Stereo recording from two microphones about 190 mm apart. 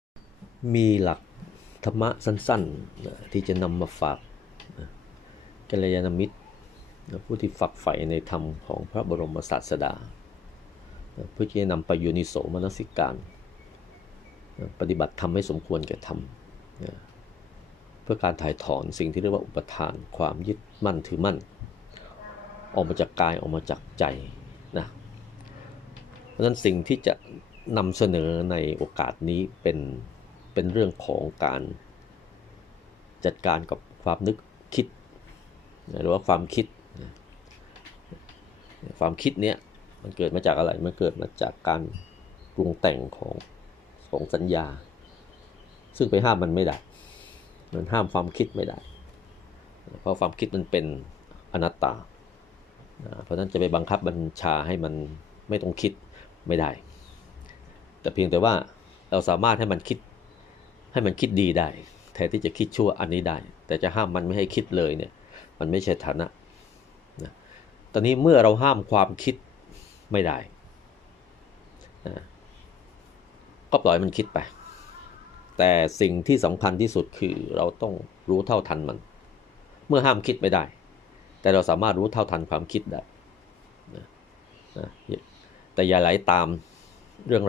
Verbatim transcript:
มีหลักธรรมะสั้นๆที่จะนำมาฝากกัลยาณมิตรผู้ที่ฝักใฝ่ในธรรมของพระบรมศาสดาเพื่อจะนำไปโยนิโสมนสิการปฏิบัติธรรมให้สมควรแก่ธรรมเพื่อการถ่ายถอนสิ่งที่เรียกว่าอุปทานความยึดมั่นถือมั่นออกมาจากกายออกมาจากใจนะเพราะฉะนั้นสิ่งที่จะนำเสนอในโอกาสนี้เป็นเป็นเรื่องของการจัดการกับความนึกคิดหรือว่าความคิดความคิดเนี้ยมันเกิดมาจากอะไรมันเกิดมาจากการปรุงแต่งของของสัญญาซึ่งไปห้ามมันไม่ได้มันห้ามความคิดไม่ได้เพราะความคิดมันเป็นอนัตตาเพราะฉะนั้นจะไปบังคับบัญชาให้มันไม่ต้องคิดไม่ได้แต่เพียงแต่ว่าเราสามารถให้มันคิดให้มันคิดดีได้แทนที่จะคิดชั่วอันนี้ได้แต่จะห้ามมันไม่ให้คิดเลยเนี่ยมันไม่ใช่ฐานะนะตอนนี้เมื่อเราห้ามความคิดไม่ได้นะก็ปล่อยมันคิดไปแต่สิ่งที่สำคัญที่สุดคือเราต้องรู้เท่าทันมันเมื่อห้ามคิดไม่ได้แต่เราสามารถรู้เท่าทันความคิดได้นะนะแต่อย่าไหลตามเรื่อง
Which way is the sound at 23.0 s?
30° left (ahead or behind).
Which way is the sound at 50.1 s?
45° left (ahead or behind).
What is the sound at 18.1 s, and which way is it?
Speech, 20° left (ahead or behind).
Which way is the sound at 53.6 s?
35° left (ahead or behind).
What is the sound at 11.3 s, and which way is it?
Speech, 20° left (ahead or behind).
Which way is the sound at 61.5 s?
40° left (ahead or behind).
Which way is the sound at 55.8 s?
10° right (ahead or behind).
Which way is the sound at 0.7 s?
20° left (ahead or behind).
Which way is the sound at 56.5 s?
40° left (ahead or behind).